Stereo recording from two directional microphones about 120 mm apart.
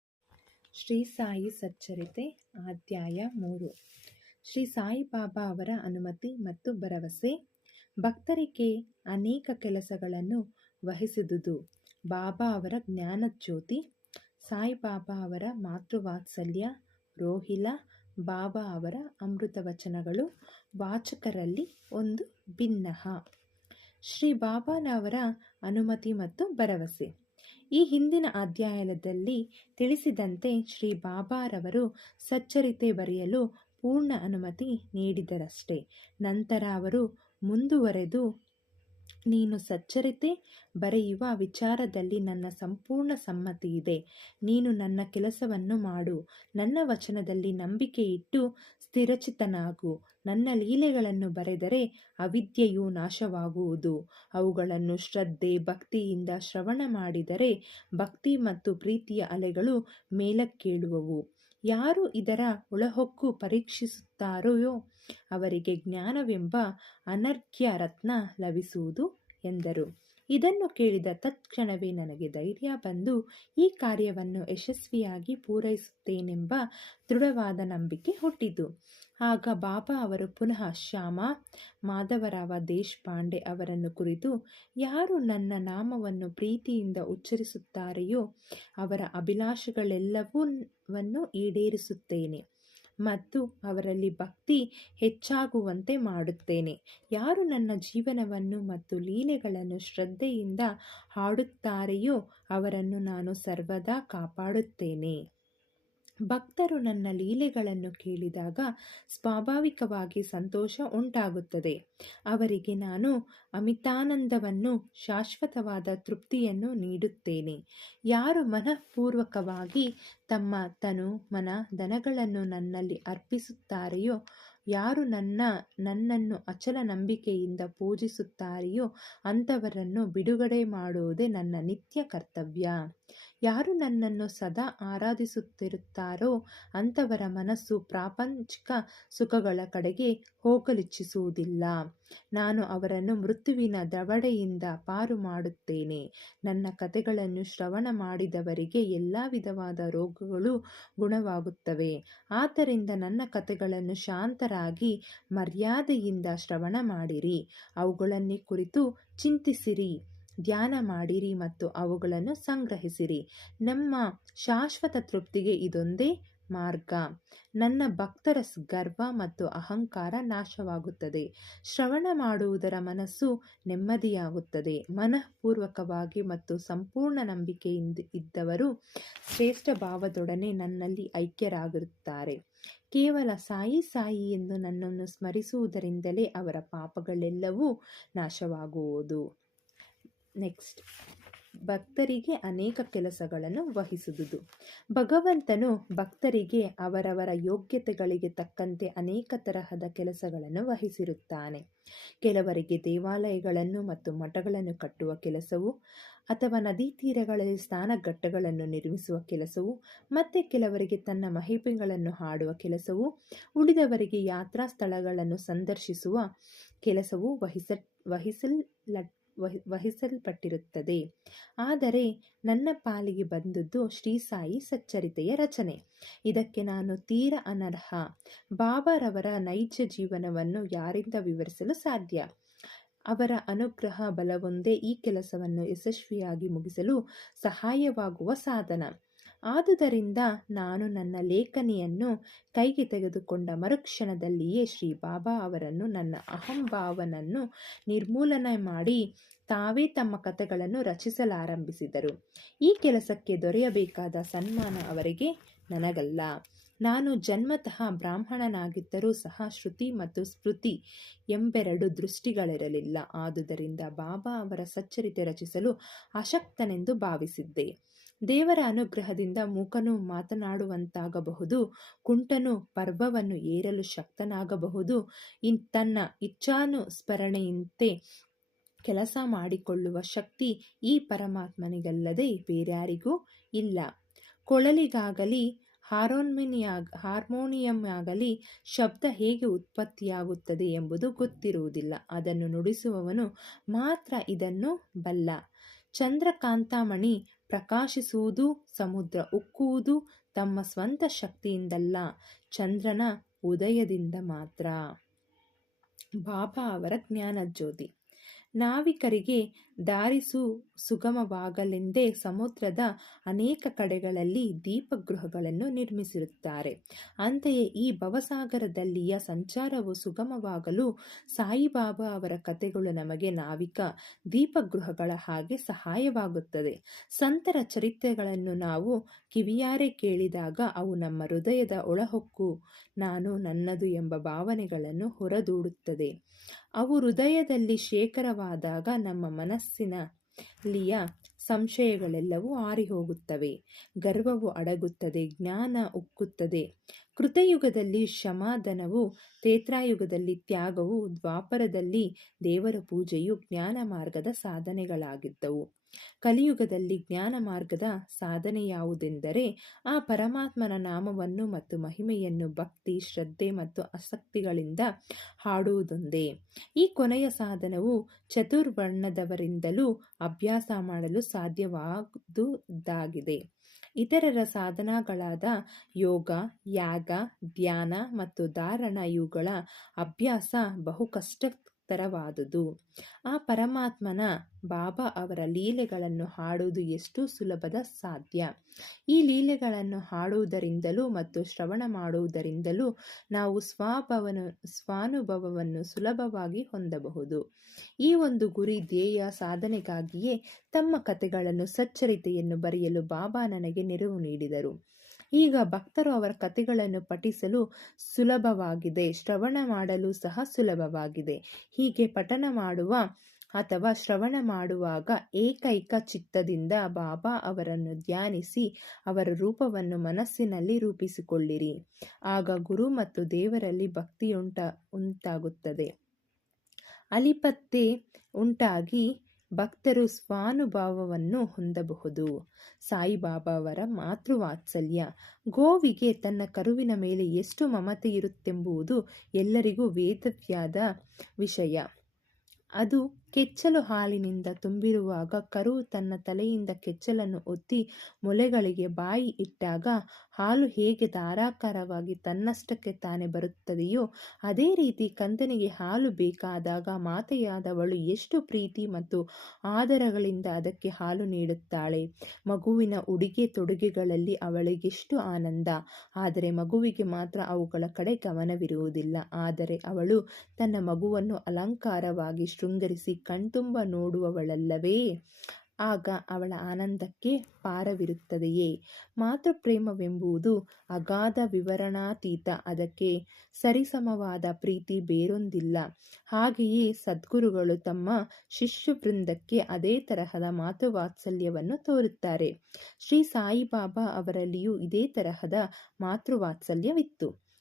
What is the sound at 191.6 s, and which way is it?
A woman's voice, 40° left (ahead or behind).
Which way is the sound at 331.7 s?
40° left (ahead or behind).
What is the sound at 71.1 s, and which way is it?
Speech, 45° left (ahead or behind).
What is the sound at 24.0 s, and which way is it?
Speech, 40° left (ahead or behind).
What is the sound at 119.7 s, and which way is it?
Speech, 35° left (ahead or behind).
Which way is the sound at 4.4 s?
45° left (ahead or behind).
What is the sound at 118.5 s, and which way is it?
Speech, 40° left (ahead or behind).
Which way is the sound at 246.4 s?
15° left (ahead or behind).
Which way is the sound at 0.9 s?
45° left (ahead or behind).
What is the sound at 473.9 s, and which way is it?
Speech, 25° left (ahead or behind).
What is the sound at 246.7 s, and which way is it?
A woman's voice, 35° left (ahead or behind).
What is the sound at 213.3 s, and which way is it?
Speech, 35° left (ahead or behind).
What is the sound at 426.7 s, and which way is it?
A woman's voice, 25° left (ahead or behind).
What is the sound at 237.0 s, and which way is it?
A woman's voice, 35° left (ahead or behind).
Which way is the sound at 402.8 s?
30° left (ahead or behind).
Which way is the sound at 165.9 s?
35° left (ahead or behind).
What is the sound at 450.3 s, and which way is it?
A woman's voice, 30° left (ahead or behind).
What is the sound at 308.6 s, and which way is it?
A woman's voice, 45° left (ahead or behind).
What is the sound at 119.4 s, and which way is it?
Speech, 25° left (ahead or behind).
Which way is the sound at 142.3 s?
35° left (ahead or behind).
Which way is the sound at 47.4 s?
45° left (ahead or behind).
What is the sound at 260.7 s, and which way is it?
A woman's voice, 40° left (ahead or behind).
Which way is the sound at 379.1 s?
40° left (ahead or behind).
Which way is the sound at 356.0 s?
40° left (ahead or behind).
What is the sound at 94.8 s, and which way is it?
A woman's voice, 45° left (ahead or behind).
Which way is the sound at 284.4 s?
40° left (ahead or behind).